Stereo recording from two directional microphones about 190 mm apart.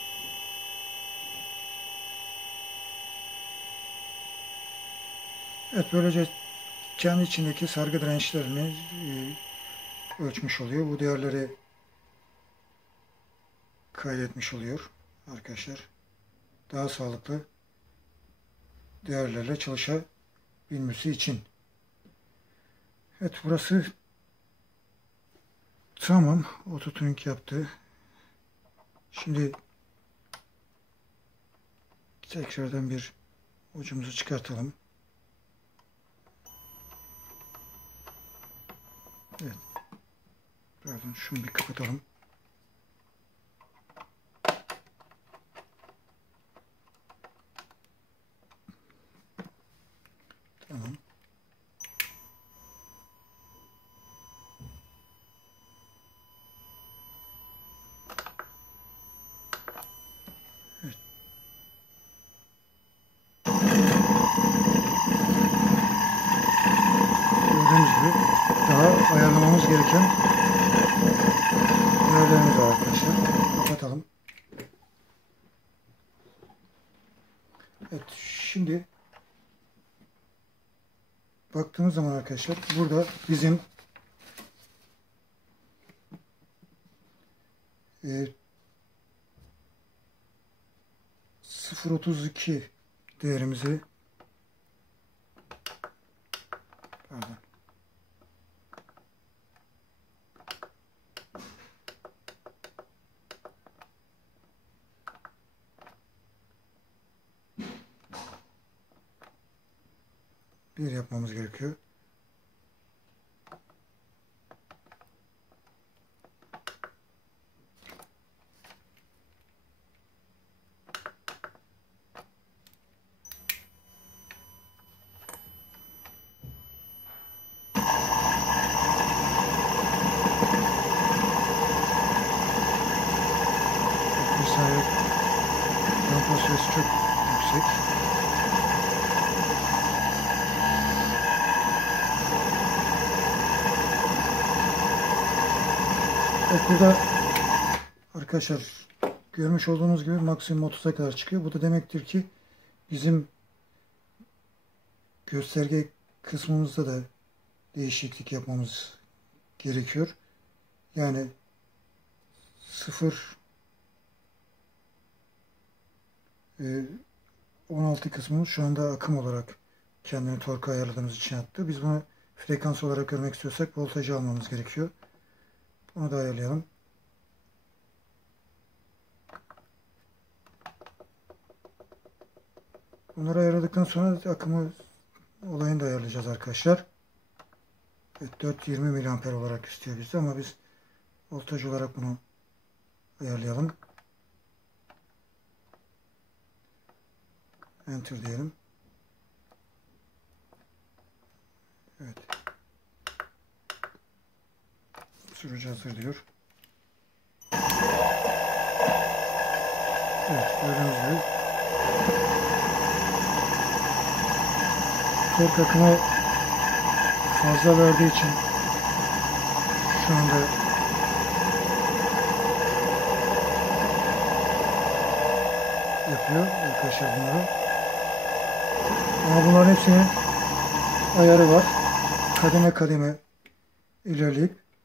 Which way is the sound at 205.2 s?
15° right (ahead or behind).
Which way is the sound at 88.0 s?
20° right (ahead or behind).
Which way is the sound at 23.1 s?
10° right (ahead or behind).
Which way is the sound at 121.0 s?
Centre (ahead or behind).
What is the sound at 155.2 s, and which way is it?
Speech, 25° right (ahead or behind).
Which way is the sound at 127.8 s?
5° left (ahead or behind).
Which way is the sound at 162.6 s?
20° right (ahead or behind).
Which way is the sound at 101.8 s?
5° right (ahead or behind).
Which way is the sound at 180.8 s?
5° right (ahead or behind).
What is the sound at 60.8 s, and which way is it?
Smoke detector, 10° right (ahead or behind).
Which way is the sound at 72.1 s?
10° right (ahead or behind).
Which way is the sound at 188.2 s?
20° right (ahead or behind).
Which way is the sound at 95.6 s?
5° right (ahead or behind).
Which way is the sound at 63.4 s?
5° left (ahead or behind).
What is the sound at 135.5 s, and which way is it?
Train, 10° left (ahead or behind).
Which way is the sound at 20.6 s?
20° right (ahead or behind).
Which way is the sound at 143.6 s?
10° left (ahead or behind).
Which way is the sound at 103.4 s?
Centre (ahead or behind).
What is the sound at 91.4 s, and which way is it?
Speech, 20° right (ahead or behind).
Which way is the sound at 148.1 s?
15° right (ahead or behind).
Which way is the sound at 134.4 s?
5° right (ahead or behind).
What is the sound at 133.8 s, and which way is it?
Vehicle, 10° left (ahead or behind).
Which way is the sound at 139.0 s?
5° left (ahead or behind).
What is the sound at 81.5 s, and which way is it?
Speech, 15° right (ahead or behind).